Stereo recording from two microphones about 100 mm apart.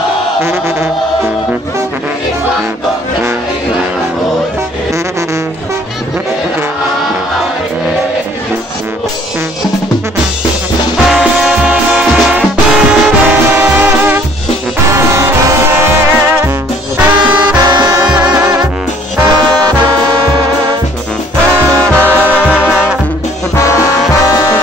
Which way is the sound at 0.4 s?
25° right (ahead or behind).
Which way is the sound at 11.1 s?
5° right (ahead or behind).